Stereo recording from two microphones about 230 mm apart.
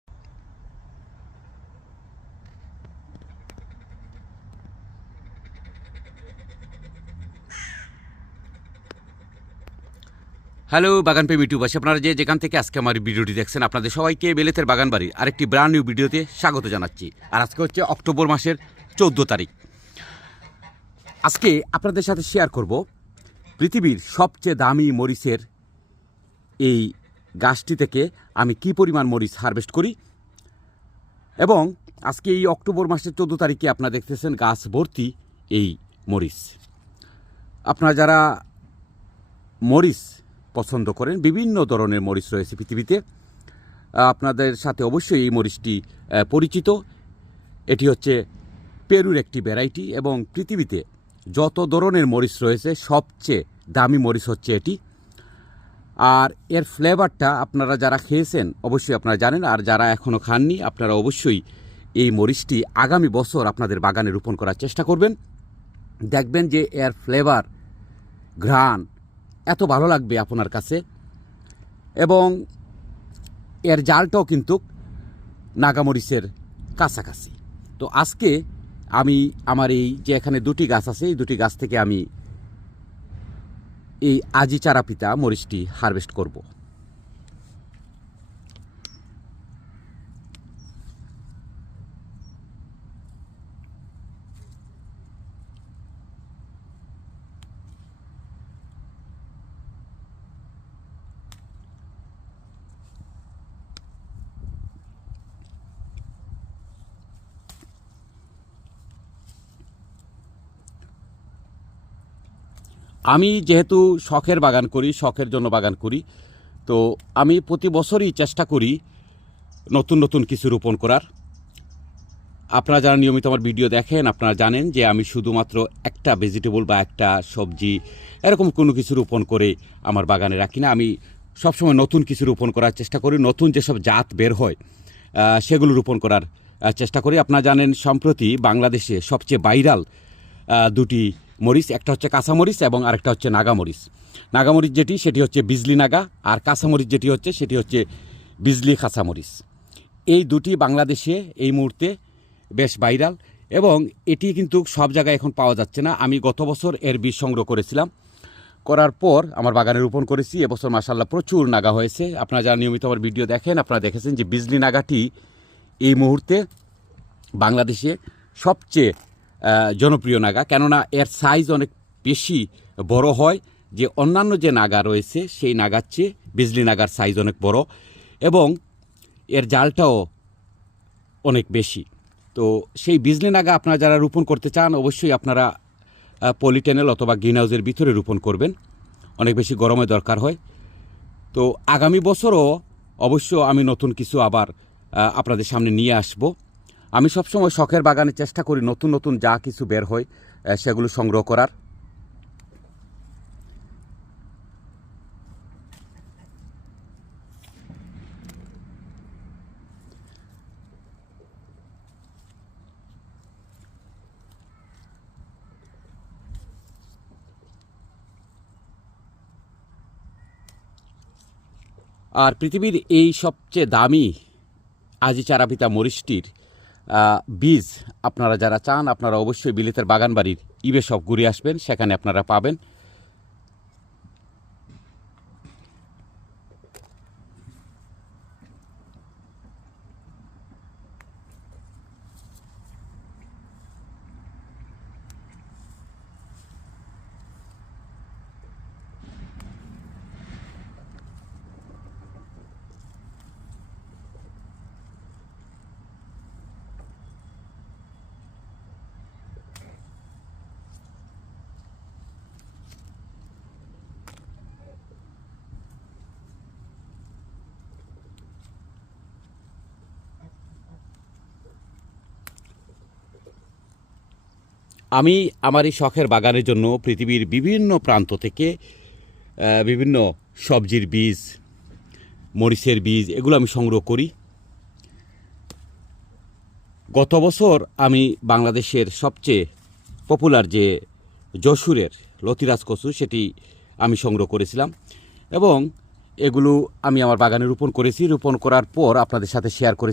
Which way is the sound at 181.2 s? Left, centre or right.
Left.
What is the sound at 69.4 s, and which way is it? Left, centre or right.
Speech, centre.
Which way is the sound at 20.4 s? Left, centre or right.
Right.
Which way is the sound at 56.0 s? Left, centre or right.
Centre.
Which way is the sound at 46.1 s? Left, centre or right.
Left.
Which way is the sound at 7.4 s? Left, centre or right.
Right.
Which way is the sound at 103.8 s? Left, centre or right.
Centre.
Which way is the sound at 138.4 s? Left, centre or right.
Left.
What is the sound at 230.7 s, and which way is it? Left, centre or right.
Speech, left.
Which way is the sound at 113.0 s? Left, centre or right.
Left.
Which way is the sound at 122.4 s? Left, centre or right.
Left.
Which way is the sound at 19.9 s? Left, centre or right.
Centre.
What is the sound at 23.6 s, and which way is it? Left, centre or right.
Speech, centre.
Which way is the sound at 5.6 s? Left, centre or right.
Right.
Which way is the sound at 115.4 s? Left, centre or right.
Left.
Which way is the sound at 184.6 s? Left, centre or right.
Left.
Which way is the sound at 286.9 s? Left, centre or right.
Left.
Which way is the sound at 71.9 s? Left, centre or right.
Centre.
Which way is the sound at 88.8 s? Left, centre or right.
Centre.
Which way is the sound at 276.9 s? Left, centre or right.
Left.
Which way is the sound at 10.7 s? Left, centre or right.
Centre.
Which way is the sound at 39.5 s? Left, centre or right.
Centre.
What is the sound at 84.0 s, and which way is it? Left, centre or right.
Speech, centre.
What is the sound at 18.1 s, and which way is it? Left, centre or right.
A man's voice, centre.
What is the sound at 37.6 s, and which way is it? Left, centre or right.
Speech, centre.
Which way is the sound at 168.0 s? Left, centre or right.
Centre.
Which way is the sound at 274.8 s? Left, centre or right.
Left.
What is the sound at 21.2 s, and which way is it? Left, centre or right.
Speech, centre.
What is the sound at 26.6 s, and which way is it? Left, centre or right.
Speech, centre.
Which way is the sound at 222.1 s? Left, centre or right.
Left.